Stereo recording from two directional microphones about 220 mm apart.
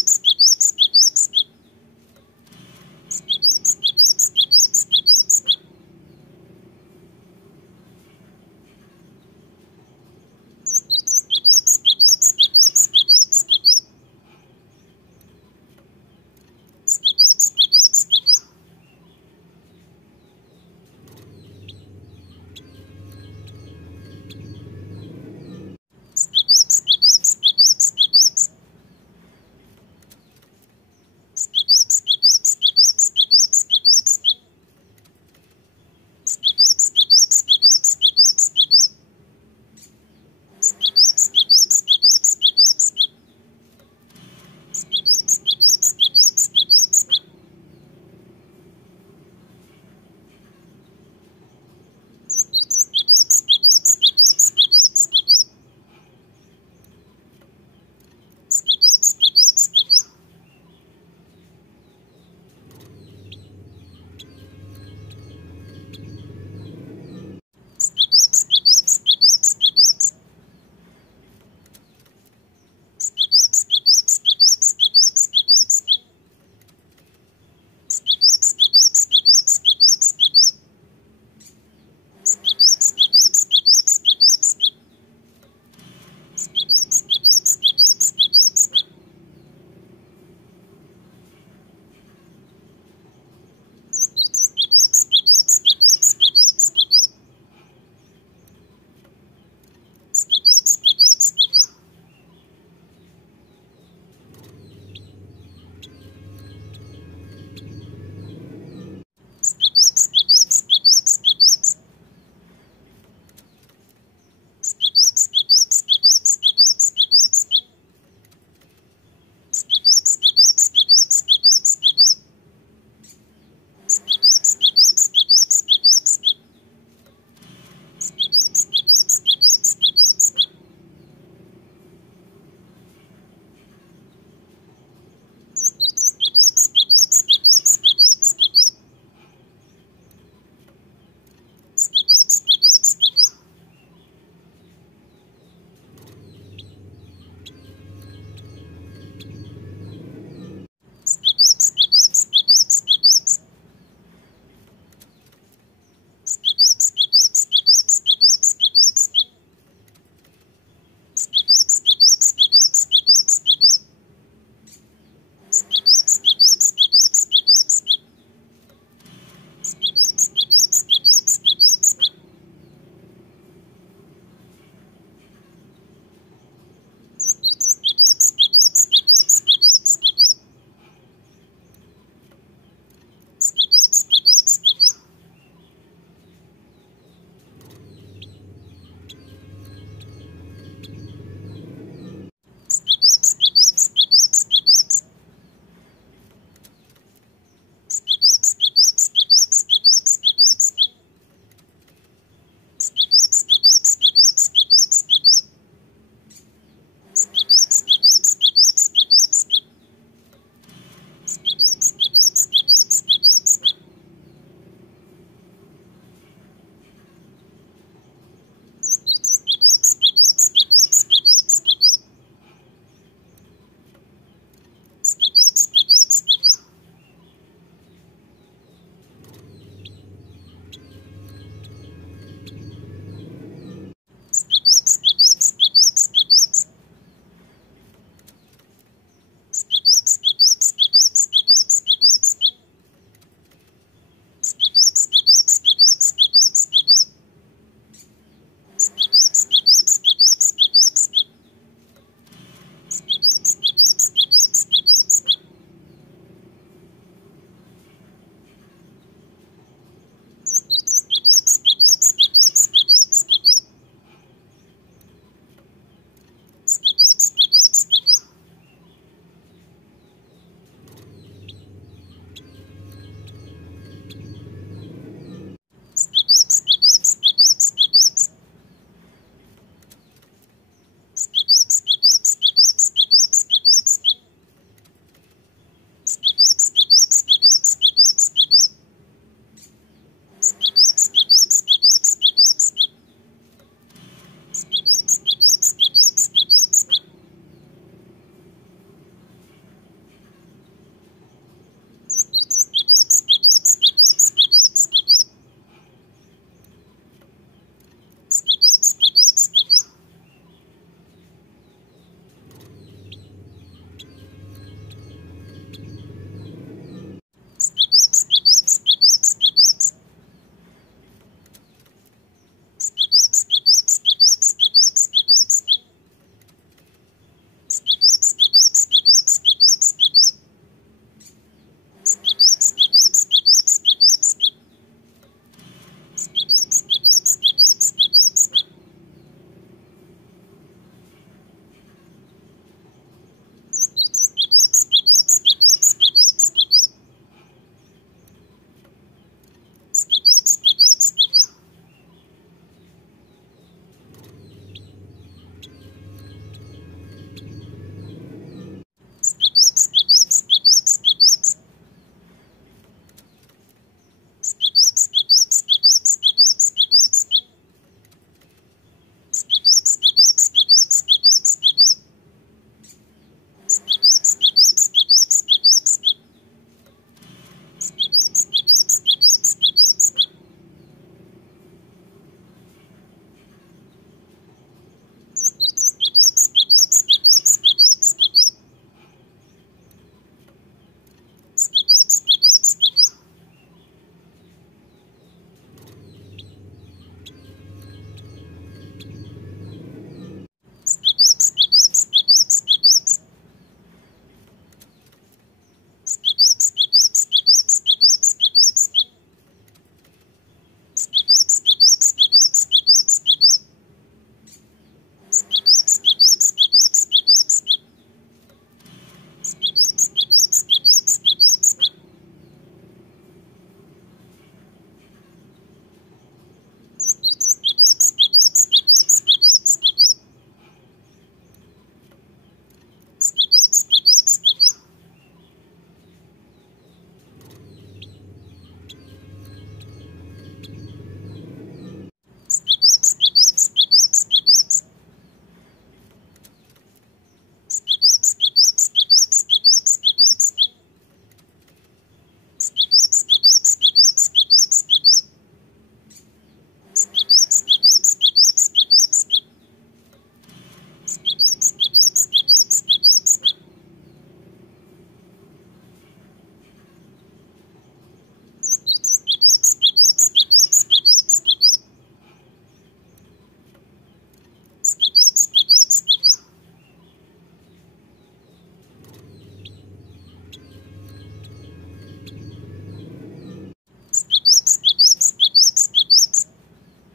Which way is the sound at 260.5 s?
30° right (ahead or behind).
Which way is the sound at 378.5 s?
30° right (ahead or behind).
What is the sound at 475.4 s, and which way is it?
Chirp, 25° right (ahead or behind).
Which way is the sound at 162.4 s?
5° left (ahead or behind).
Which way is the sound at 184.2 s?
20° right (ahead or behind).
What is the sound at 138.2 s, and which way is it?
Bird, 20° right (ahead or behind).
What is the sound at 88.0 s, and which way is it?
Bird, 25° right (ahead or behind).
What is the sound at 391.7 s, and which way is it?
Chirp, 25° right (ahead or behind).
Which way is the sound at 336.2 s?
25° right (ahead or behind).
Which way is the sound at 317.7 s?
Centre (ahead or behind).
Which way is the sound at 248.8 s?
Centre (ahead or behind).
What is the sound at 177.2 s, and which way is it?
Chirp, 30° right (ahead or behind).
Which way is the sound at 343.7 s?
30° right (ahead or behind).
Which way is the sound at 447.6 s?
Centre (ahead or behind).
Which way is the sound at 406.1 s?
Centre (ahead or behind).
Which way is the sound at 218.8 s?
30° right (ahead or behind).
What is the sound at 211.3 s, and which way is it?
Chirp, 25° right (ahead or behind).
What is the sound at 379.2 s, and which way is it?
Bird, 25° right (ahead or behind).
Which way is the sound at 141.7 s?
20° right (ahead or behind).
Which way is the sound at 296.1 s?
25° right (ahead or behind).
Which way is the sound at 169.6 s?
25° right (ahead or behind).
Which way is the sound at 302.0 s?
30° right (ahead or behind).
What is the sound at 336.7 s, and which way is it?
Bird, 25° right (ahead or behind).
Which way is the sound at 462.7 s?
25° right (ahead or behind).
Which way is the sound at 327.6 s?
Centre (ahead or behind).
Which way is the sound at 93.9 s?
30° right (ahead or behind).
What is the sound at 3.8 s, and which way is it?
Chirp, 25° right (ahead or behind).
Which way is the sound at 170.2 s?
25° right (ahead or behind).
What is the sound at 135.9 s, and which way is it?
Chirp, 30° right (ahead or behind).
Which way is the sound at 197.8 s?
Centre (ahead or behind).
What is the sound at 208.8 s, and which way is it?
Chirp, 5° left (ahead or behind).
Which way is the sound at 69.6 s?
Centre (ahead or behind).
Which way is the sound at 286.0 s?
Centre (ahead or behind).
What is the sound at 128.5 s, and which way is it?
Bird, 30° right (ahead or behind).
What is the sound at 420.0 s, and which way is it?
Chirp, 25° right (ahead or behind).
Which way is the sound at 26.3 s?
Centre (ahead or behind).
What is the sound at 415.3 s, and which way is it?
Chirp, centre (ahead or behind).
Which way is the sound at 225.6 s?
25° right (ahead or behind).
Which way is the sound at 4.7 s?
25° right (ahead or behind).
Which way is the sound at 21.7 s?
30° right (ahead or behind).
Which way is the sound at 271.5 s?
30° right (ahead or behind).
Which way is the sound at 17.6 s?
20° right (ahead or behind).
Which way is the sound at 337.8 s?
25° right (ahead or behind).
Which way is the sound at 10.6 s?
30° right (ahead or behind).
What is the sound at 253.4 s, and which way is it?
Chirp, 30° right (ahead or behind).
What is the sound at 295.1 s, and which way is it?
Chirp, 25° right (ahead or behind).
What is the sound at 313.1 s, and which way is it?
Chicken, 30° right (ahead or behind).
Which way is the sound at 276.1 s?
Centre (ahead or behind).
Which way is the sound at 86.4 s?
25° right (ahead or behind).